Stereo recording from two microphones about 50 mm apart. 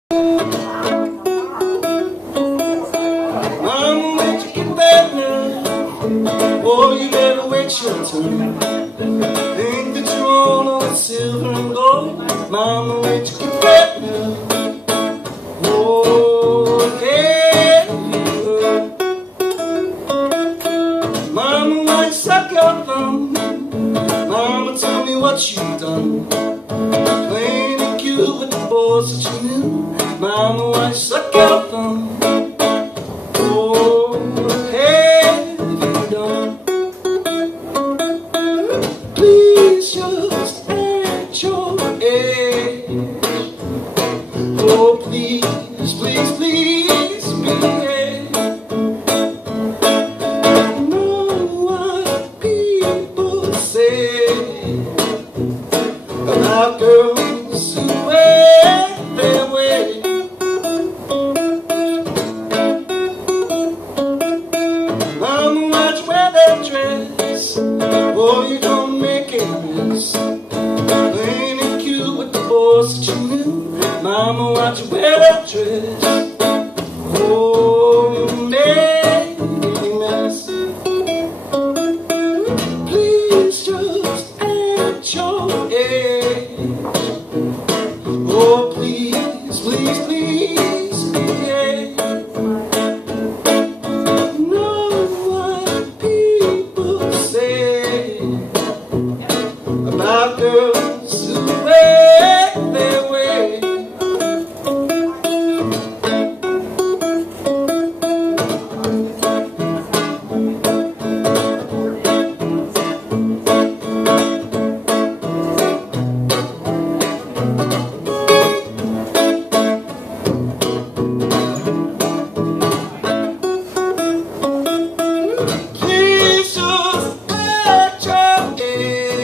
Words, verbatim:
I'm with you, get better. Oh, you better wait your turn. Think that you're on all the silver and gold. Mama, wait you, get better. Oh, yeah. Mama, why you suck your thumb? Mama, tell me what you've done. Playing the cute with the boys that you knew. Mama, why you suck your thumb? Oh, what have you done? Please just at your age. Oh, please, please, please behave. I know what people say about girls who wear their way. Mama, why'd you wear that dress? Oh, you don't make it mess. Playing it cute with the boys that you knew. Mama, why'd you wear that dress? Oh, you made a mess. Please just at your age. Oh, please, please, please behave. Know what people say about girls who wear their way.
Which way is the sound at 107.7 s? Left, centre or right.
Right.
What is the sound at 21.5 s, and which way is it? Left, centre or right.
Music, right.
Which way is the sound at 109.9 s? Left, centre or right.
Right.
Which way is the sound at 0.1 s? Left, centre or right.
Right.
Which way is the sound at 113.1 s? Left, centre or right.
Right.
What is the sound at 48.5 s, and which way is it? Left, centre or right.
Music, right.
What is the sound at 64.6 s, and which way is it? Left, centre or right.
Music, right.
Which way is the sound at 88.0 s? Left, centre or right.
Right.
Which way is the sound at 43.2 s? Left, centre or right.
Right.